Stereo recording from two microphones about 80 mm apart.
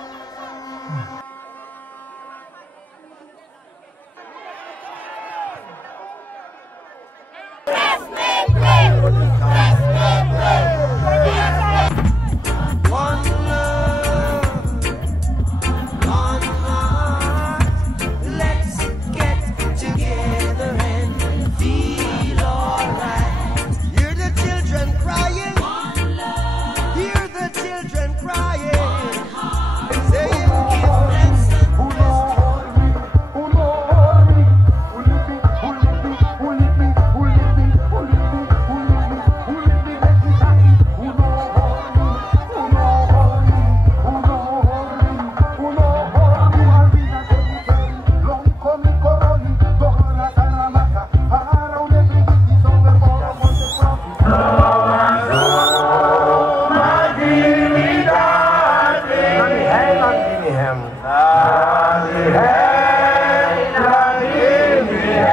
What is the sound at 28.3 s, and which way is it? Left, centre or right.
Music, centre.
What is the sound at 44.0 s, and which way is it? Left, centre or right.
Music, right.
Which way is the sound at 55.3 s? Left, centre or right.
Left.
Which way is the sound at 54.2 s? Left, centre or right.
Centre.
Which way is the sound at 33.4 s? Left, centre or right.
Right.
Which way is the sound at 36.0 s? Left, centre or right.
Right.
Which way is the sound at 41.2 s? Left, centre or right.
Right.